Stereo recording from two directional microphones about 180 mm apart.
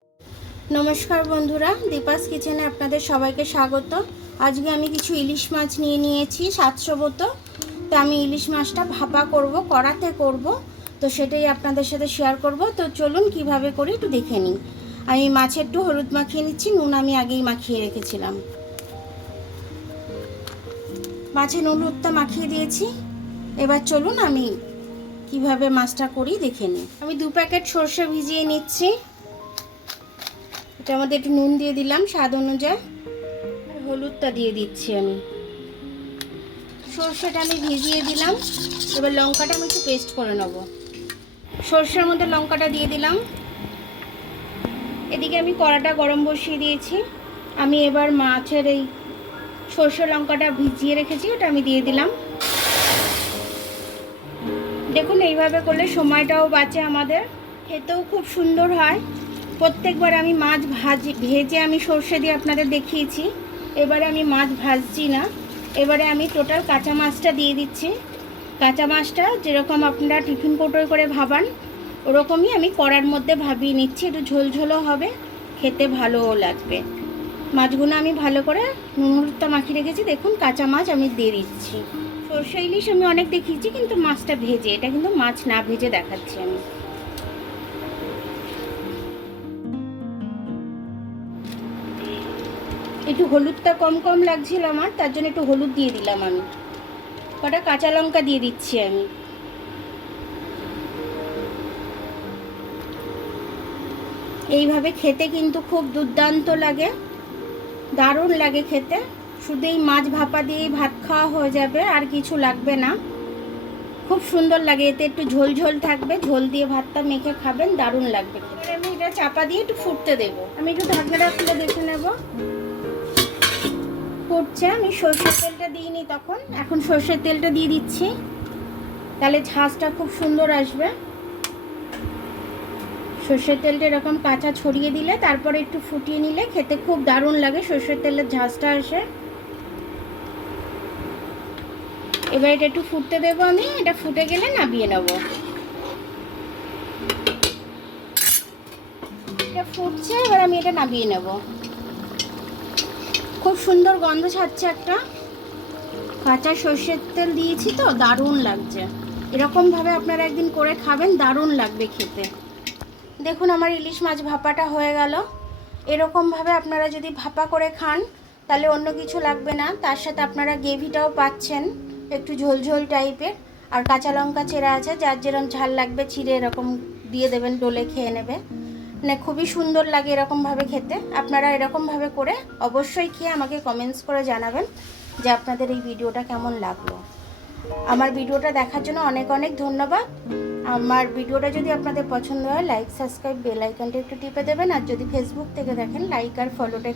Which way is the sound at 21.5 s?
40° left (ahead or behind).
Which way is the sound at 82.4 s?
35° left (ahead or behind).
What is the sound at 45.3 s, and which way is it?
A woman's voice, 40° left (ahead or behind).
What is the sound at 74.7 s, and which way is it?
A woman's voice, 40° left (ahead or behind).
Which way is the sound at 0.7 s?
35° left (ahead or behind).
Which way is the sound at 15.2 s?
30° left (ahead or behind).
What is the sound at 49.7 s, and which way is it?
A woman's voice, 35° left (ahead or behind).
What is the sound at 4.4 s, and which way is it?
A woman's voice, 35° left (ahead or behind).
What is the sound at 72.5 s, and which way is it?
A woman's voice, 40° left (ahead or behind).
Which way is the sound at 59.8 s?
40° left (ahead or behind).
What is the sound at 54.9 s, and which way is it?
A woman's voice, 40° left (ahead or behind).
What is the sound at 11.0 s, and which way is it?
A woman's voice, 35° left (ahead or behind).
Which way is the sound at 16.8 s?
35° left (ahead or behind).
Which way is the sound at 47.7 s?
35° left (ahead or behind).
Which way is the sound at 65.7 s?
45° left (ahead or behind).